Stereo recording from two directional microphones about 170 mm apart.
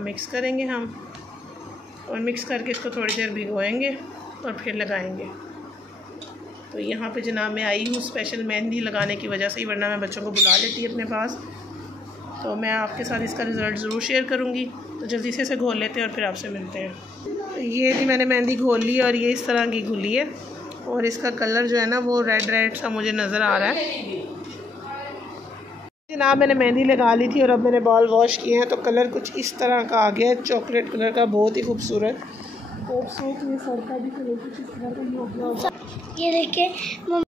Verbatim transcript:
Mix करेंगे हम और मिक्स करके इसको थोड़ी देर भिगोएंगे और फिर लगाएंगे। तो यहाँ पे जनाब मैं आई हूँ स्पेशल मेहंदी लगाने की वजह से ही, वरना मैं बच्चों को बुला लेती अपने पास। तो मैं आपके साथ इसका रिज़ल्ट ज़रूर शेयर करूँगी। तो जल्दी से इसे घोल लेते हैं और फिर आपसे मिलते हैं। ये भी मैंने मेहंदी घोल ली और ये इस तरह की घुली है और इसका कलर जो है ना वो रेड रेड सा मुझे नज़र आ रहा है। जनाब मैंने मेहंदी लगा ली थी और अब मैंने बाल वॉश किए हैं तो कलर कुछ इस तरह का आ गया है, चॉकलेट कलर का, बहुत ही खूबसूरत। और साथ में सर का भी कलर कुछ इस तरह का ही हो गया। ये देखिए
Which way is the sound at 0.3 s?
5° right (ahead or behind).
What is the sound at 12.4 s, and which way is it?
Speech, 15° right (ahead or behind).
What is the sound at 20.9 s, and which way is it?
Speech, 15° right (ahead or behind).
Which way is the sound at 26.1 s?
5° right (ahead or behind).